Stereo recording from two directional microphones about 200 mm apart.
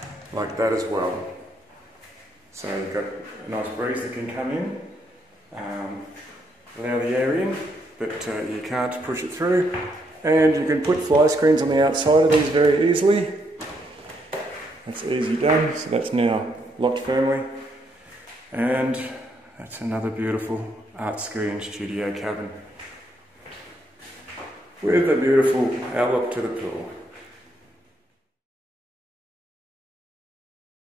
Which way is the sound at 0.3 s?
15° right (ahead or behind).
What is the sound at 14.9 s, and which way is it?
Speech, 25° right (ahead or behind).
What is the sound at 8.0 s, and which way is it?
Speech, 5° right (ahead or behind).